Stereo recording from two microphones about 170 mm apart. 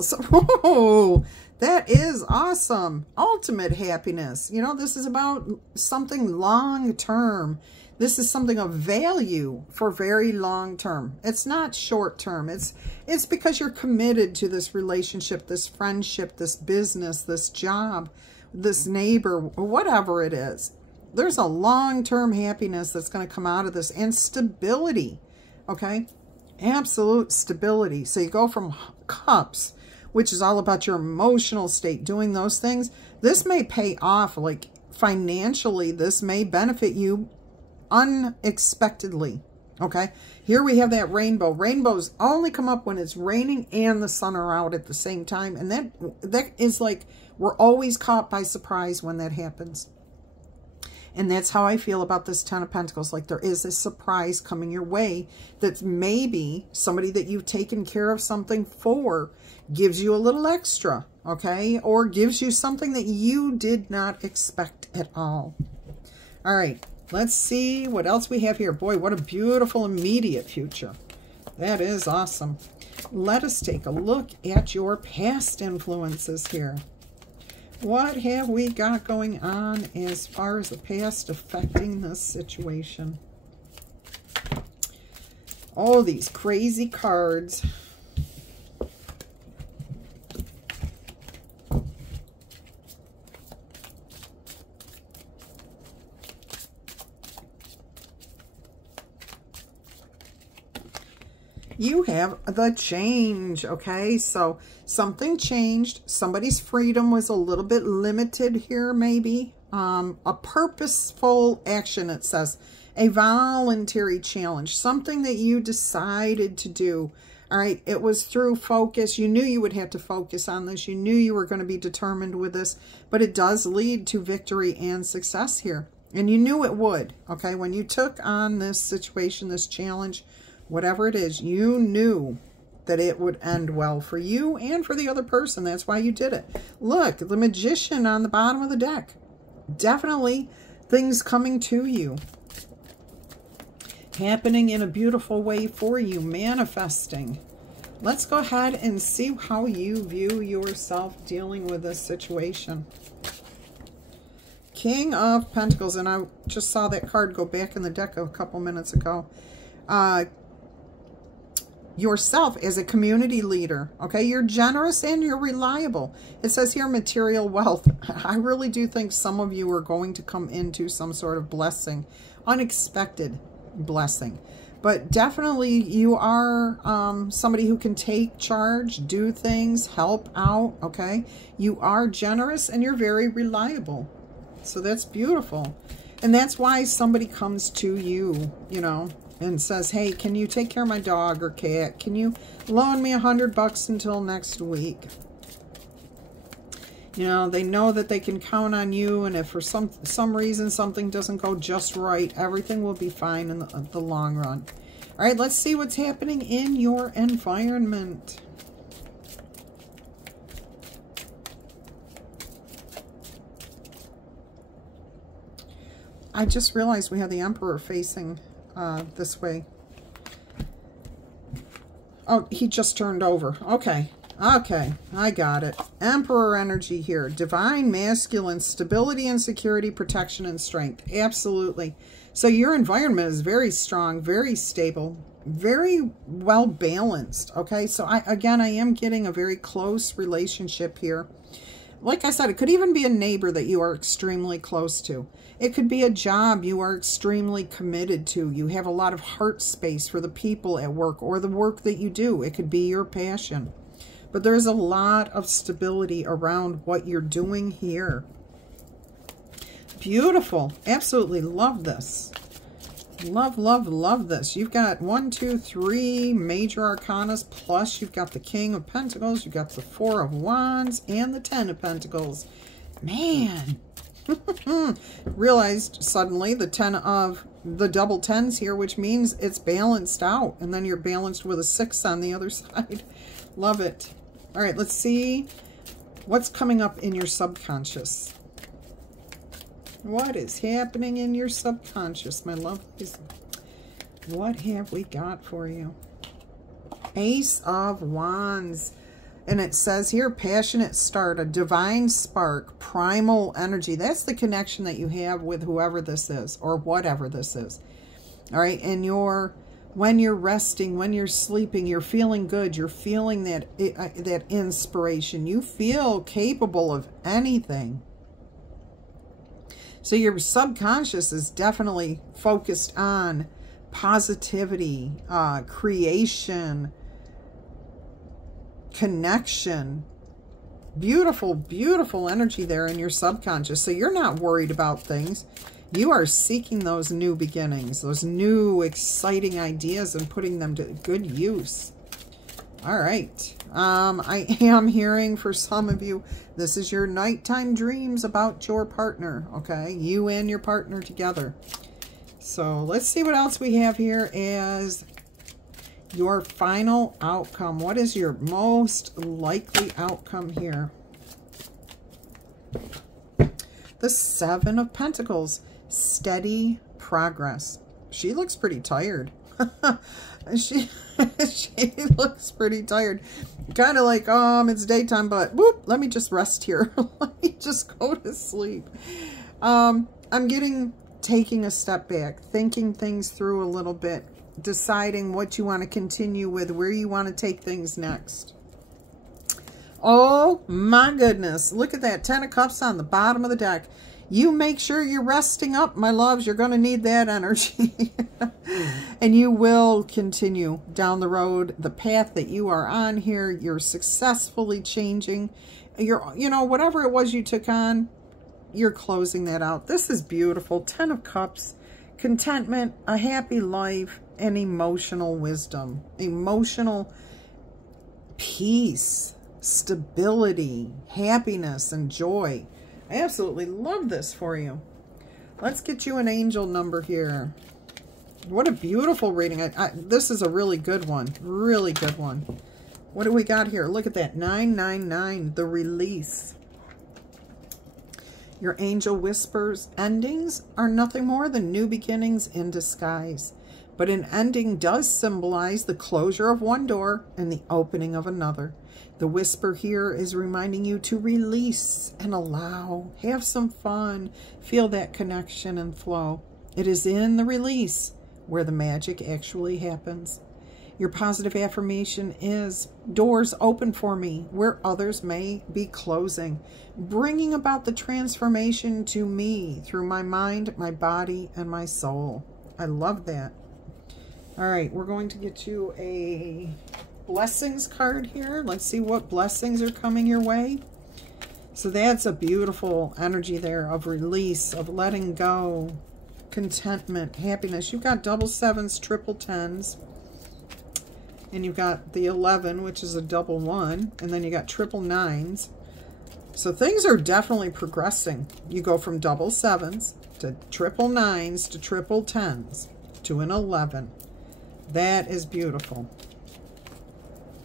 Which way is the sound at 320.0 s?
30° right (ahead or behind).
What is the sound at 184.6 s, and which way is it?
A woman's voice, 35° right (ahead or behind).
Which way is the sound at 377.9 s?
35° right (ahead or behind).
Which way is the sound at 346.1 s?
20° right (ahead or behind).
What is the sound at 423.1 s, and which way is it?
Speech, 15° right (ahead or behind).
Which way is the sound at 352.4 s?
40° right (ahead or behind).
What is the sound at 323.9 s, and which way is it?
Speech, 25° right (ahead or behind).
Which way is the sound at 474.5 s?
35° right (ahead or behind).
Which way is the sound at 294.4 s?
40° right (ahead or behind).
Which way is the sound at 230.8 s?
35° right (ahead or behind).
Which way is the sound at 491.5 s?
40° right (ahead or behind).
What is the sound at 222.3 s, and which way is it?
Speech, 30° right (ahead or behind).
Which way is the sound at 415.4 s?
30° right (ahead or behind).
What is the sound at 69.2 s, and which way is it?
Speech, 35° right (ahead or behind).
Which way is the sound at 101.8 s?
30° right (ahead or behind).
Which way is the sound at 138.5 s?
30° right (ahead or behind).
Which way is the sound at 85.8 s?
40° right (ahead or behind).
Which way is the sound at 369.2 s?
25° right (ahead or behind).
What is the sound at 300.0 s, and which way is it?
A woman's voice, 25° right (ahead or behind).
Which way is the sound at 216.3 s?
25° right (ahead or behind).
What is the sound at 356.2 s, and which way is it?
Speech, 40° right (ahead or behind).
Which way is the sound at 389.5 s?
15° right (ahead or behind).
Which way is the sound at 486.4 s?
25° right (ahead or behind).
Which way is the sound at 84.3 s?
35° right (ahead or behind).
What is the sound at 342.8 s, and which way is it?
Speech, 35° right (ahead or behind).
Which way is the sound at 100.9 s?
20° right (ahead or behind).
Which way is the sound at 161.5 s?
25° right (ahead or behind).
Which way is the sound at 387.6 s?
30° right (ahead or behind).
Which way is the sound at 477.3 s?
40° right (ahead or behind).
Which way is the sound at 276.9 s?
35° right (ahead or behind).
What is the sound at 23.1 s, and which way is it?
Speech, 30° right (ahead or behind).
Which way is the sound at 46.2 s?
25° right (ahead or behind).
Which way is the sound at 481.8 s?
35° right (ahead or behind).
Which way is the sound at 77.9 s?
40° right (ahead or behind).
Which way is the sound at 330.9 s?
25° right (ahead or behind).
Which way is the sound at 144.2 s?
35° right (ahead or behind).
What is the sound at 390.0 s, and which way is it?
A woman's voice, 25° right (ahead or behind).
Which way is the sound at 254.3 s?
30° right (ahead or behind).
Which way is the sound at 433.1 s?
25° right (ahead or behind).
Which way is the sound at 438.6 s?
20° right (ahead or behind).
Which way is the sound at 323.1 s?
25° right (ahead or behind).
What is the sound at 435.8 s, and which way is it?
Speech, 10° right (ahead or behind).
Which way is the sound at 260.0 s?
40° right (ahead or behind).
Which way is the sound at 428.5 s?
35° right (ahead or behind).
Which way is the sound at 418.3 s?
30° right (ahead or behind).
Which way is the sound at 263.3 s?
30° right (ahead or behind).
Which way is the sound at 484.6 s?
35° right (ahead or behind).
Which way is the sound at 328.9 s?
25° right (ahead or behind).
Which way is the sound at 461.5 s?
35° right (ahead or behind).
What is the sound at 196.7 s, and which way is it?
A woman's voice, 35° right (ahead or behind).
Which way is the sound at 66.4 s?
30° right (ahead or behind).